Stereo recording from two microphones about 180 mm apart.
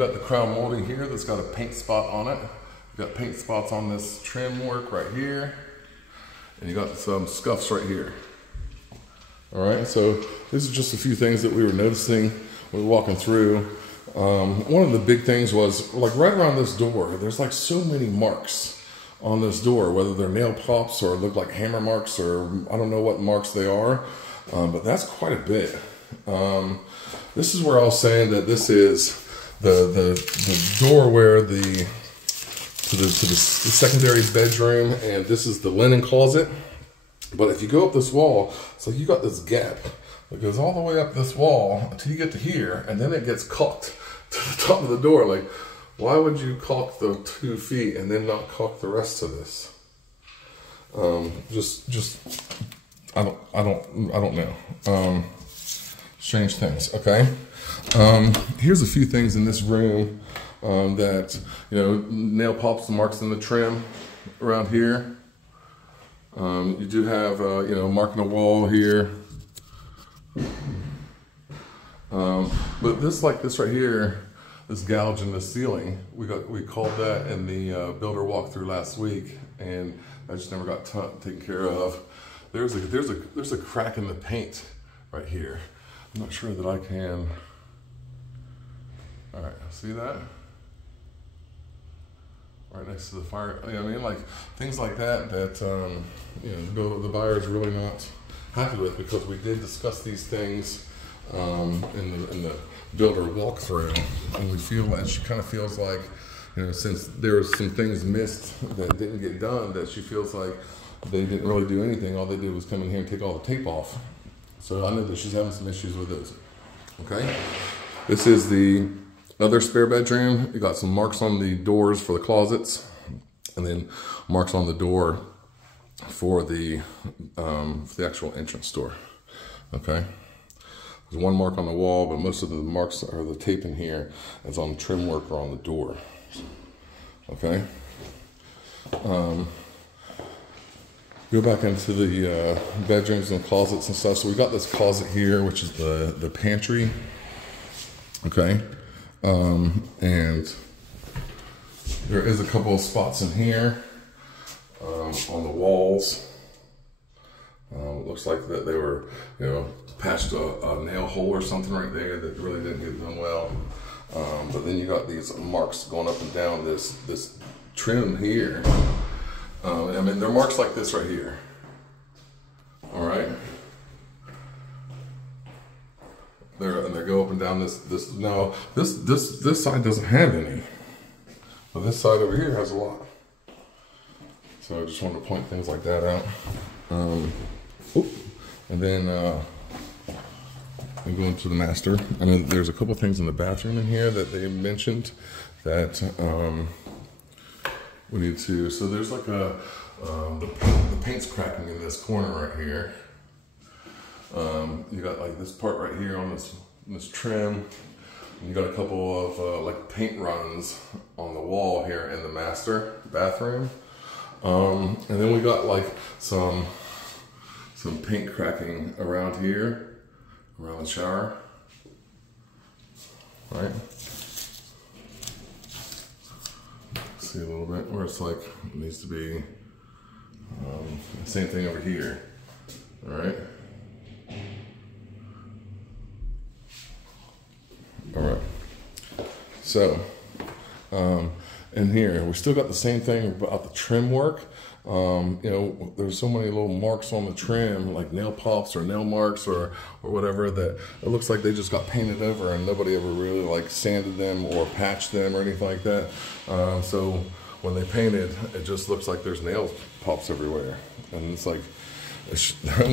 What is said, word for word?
Got the crown molding here that's got a paint spot on it. We've got paint spots on this trim work right here. And you got some scuffs right here. All right, so these are just a few things that we were noticing when we were walking through. Um, one of the big things was, like right around this door, there's like so many marks on this door, whether they're nail pops or look like hammer marks or I don't know what marks they are, um, but that's quite a bit. Um, this is where I was saying that this is the, the, the door where the To the, to the secondary bedroom, and this is the linen closet. But if you go up this wall, so you got this gap that goes all the way up this wall until you get to here, and then it gets caulked to the top of the door. Like, why would you caulk the two feet and then not caulk the rest of this? Um, just, just, I don't, I don't, I don't know. Um, strange things. Okay. Um, here's a few things in this room. Um, that, you know, nail pops and marks in the trim around here. Um, you do have, uh, you know, marking a wall here. Um, but this, like this right here, this gouge in the ceiling, we got, we called that in the uh, builder walkthrough last week, and I just never got taken care of. There's a, there's a, there's a crack in the paint right here. I'm not sure that I can. All right, see that? Right next to the fire, you know what I mean? Like things like that, that, um, you know, the, the buyer's really not happy with, because we did discuss these things um, in, the, in the builder walkthrough. And we feel that she kind of feels like, you know, since there was some things missed that didn't get done, that she feels like they didn't really do anything. All they did was come in here and take all the tape off. So I know that she's having some issues with those. Okay? This is the another spare bedroom. You got some marks on the doors for the closets, and then marks on the door for the um, for the actual entrance door. Okay, there's one mark on the wall, but most of the marks are the tape in here. It's on trim work or on the door. Okay. Um, go back into the uh, bedrooms and closets and stuff. So we got this closet here, which is the the pantry. Okay. Um, and there is a couple of spots in here um, on the walls. Um, it looks like that they were, you know, patched a, a nail hole or something right there that really didn't get done well. Um, but then you got these marks going up and down this this trim here. Um, I mean, they're marks like this right here. All right. There, and they go up and down this, this, now, this, this, this side doesn't have any, but this side over here has a lot. So I just wanted to point things like that out. Um, and then, uh, I'm going to the master. I know there's a couple things in the bathroom in here that they mentioned that, um, we need to, so there's like a, um, the, the paint's cracking in this corner right here. Um, you got like this part right here on this this trim, and you got a couple of uh, like paint runs on the wall here in the master bathroom, um, and then we got like some some paint cracking around here, around the shower, right? See a little bit where it's like it needs to be. Um, same thing over here, all right. All right, so um, in here, we still got the same thing about the trim work. Um, you know, there's so many little marks on the trim, like nail pops or nail marks or, or whatever, that it looks like they just got painted over and nobody ever really like sanded them or patched them or anything like that. Um, so when they painted, it just looks like there's nail pops everywhere. And it's like,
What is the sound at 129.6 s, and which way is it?
Speech, 40° left (ahead or behind).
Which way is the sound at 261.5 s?
30° left (ahead or behind).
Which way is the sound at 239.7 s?
50° left (ahead or behind).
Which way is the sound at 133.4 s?
40° left (ahead or behind).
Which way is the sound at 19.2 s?
35° left (ahead or behind).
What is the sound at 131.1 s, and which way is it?
Speech, 30° left (ahead or behind).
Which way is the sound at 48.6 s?
10° left (ahead or behind).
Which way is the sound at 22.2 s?
40° left (ahead or behind).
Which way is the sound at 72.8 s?
20° left (ahead or behind).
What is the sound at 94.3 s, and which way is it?
Speech, 35° left (ahead or behind).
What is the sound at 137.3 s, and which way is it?
Speech, 45° left (ahead or behind).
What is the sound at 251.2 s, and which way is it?
Speech, 15° left (ahead or behind).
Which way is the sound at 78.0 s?
5° left (ahead or behind).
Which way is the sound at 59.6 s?
40° left (ahead or behind).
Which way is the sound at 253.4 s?
40° left (ahead or behind).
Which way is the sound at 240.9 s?
45° left (ahead or behind).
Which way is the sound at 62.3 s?
15° left (ahead or behind).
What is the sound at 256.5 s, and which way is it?
Speech, 15° left (ahead or behind).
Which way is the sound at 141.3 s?
40° left (ahead or behind).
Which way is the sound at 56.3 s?
40° left (ahead or behind).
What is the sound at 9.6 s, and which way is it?
Speech, 35° left (ahead or behind).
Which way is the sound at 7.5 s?
Centre (ahead or behind).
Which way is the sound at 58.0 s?
65° left (ahead or behind).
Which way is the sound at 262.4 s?
60° left (ahead or behind).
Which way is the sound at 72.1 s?
20° left (ahead or behind).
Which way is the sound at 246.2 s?
25° left (ahead or behind).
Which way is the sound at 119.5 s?
15° left (ahead or behind).